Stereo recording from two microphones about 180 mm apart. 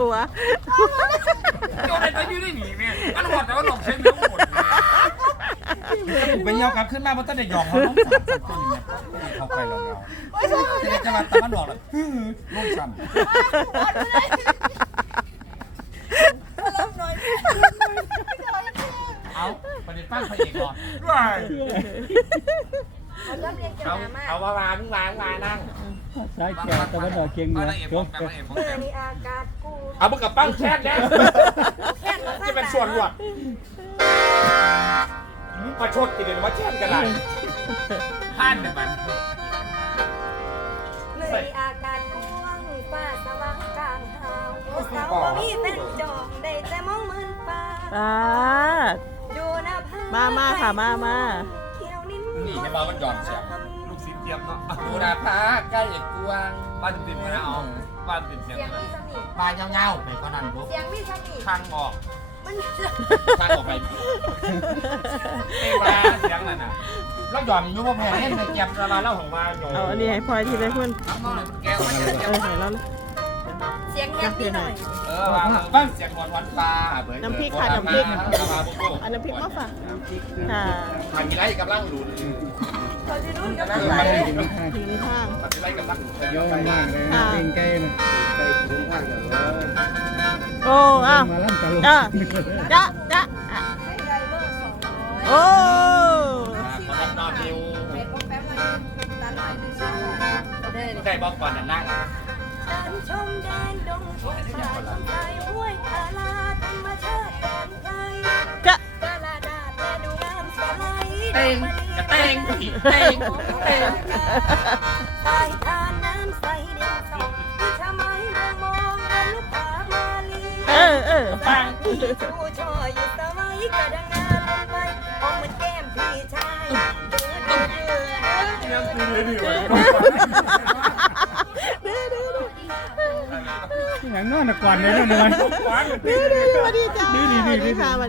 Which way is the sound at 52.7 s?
30° left (ahead or behind).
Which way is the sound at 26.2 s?
40° left (ahead or behind).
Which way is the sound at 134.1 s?
60° left (ahead or behind).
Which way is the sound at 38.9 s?
25° right (ahead or behind).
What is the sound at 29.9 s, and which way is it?
Speech, 15° left (ahead or behind).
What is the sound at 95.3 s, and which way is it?
Music, 15° left (ahead or behind).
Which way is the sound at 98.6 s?
15° right (ahead or behind).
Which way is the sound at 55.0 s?
30° left (ahead or behind).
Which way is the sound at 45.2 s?
10° right (ahead or behind).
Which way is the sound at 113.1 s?
5° left (ahead or behind).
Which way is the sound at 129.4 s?
10° left (ahead or behind).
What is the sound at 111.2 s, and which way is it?
Music, 5° right (ahead or behind).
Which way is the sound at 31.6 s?
10° left (ahead or behind).